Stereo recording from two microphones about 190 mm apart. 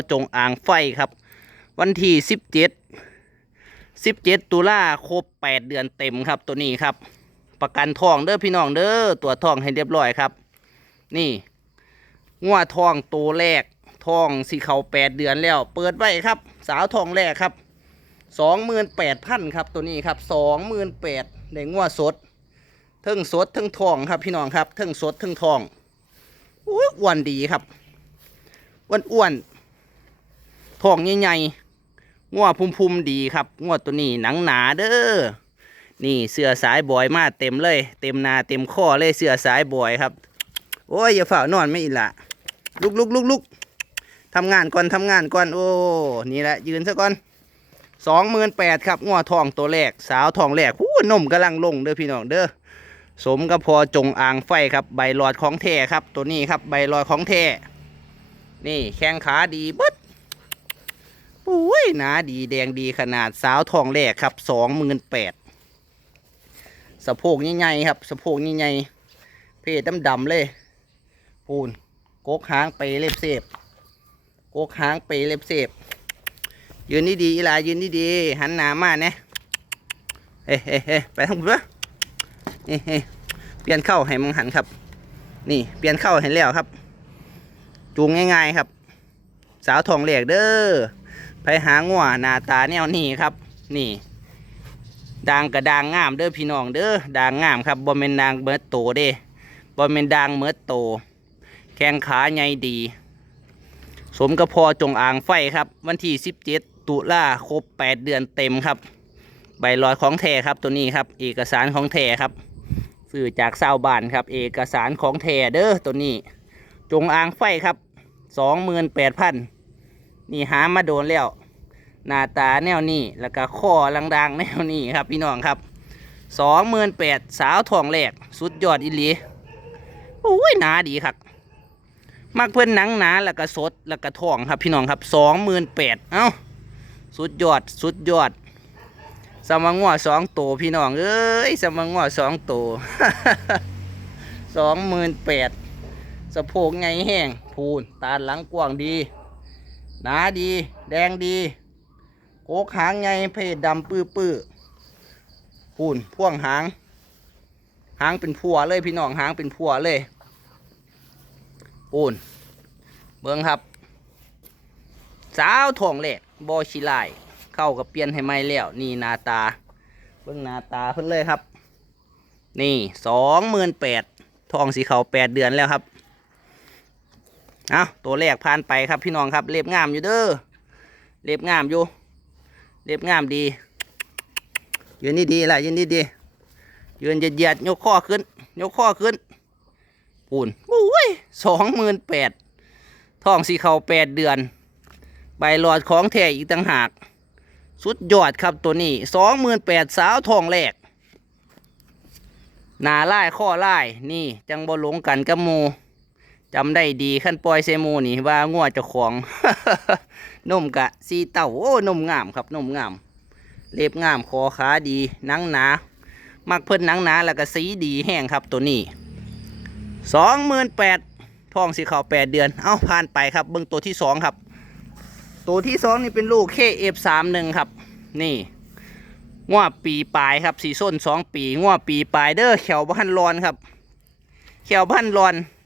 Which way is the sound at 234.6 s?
Centre (ahead or behind).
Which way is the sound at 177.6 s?
Centre (ahead or behind).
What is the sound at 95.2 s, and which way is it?
Speech, centre (ahead or behind).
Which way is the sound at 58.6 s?
5° left (ahead or behind).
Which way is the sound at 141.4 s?
5° left (ahead or behind).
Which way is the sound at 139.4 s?
5° left (ahead or behind).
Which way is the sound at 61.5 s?
5° left (ahead or behind).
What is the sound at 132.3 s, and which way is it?
Speech, 5° left (ahead or behind).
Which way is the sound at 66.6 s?
Centre (ahead or behind).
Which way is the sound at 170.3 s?
15° left (ahead or behind).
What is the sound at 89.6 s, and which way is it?
Speech, centre (ahead or behind).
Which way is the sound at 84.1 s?
5° left (ahead or behind).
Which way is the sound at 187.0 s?
5° left (ahead or behind).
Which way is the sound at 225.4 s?
15° right (ahead or behind).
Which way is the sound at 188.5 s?
Centre (ahead or behind).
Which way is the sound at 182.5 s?
5° left (ahead or behind).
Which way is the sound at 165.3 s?
5° left (ahead or behind).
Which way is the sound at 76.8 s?
5° left (ahead or behind).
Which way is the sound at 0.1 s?
10° left (ahead or behind).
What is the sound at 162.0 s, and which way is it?
Speech, 5° left (ahead or behind).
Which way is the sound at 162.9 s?
Centre (ahead or behind).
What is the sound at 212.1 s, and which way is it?
Speech, 5° left (ahead or behind).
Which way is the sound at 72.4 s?
5° left (ahead or behind).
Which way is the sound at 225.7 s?
10° left (ahead or behind).